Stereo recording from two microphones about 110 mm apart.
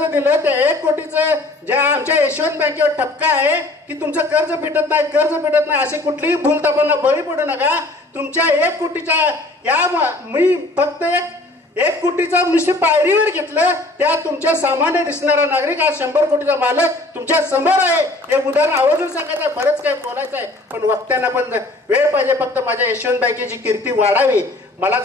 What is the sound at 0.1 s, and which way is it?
A man's voice, 20° right (ahead or behind).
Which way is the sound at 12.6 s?
20° right (ahead or behind).